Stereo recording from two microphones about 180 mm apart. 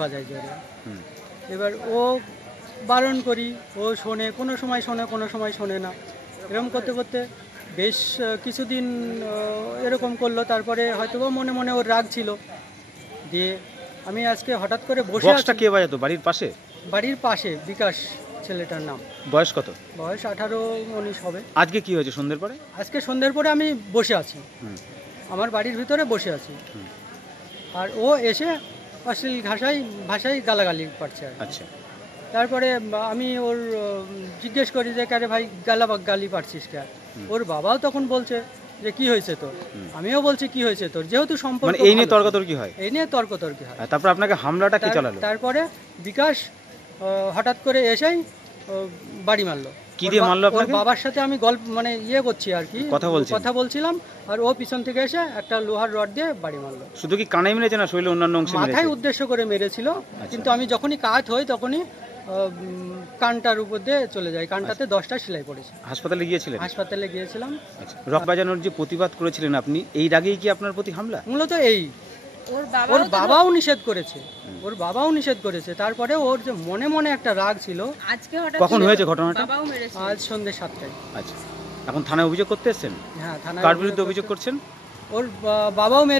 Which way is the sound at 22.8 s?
10° left (ahead or behind).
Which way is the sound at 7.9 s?
45° left (ahead or behind).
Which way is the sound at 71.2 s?
10° left (ahead or behind).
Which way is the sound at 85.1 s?
10° left (ahead or behind).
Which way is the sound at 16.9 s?
10° left (ahead or behind).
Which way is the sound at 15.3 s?
5° right (ahead or behind).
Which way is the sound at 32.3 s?
10° left (ahead or behind).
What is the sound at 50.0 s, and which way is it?
Speech, 5° right (ahead or behind).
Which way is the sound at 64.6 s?
10° left (ahead or behind).